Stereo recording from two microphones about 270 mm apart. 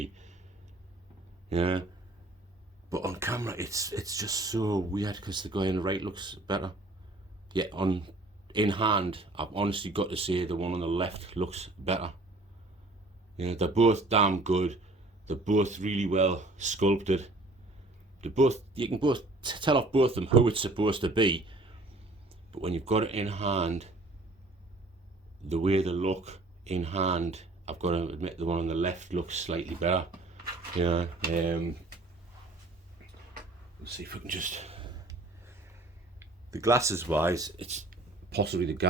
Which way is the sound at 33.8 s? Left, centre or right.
Right.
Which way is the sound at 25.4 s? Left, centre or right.
Right.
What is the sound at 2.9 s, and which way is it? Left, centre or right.
Speech, centre.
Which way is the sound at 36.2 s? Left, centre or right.
Centre.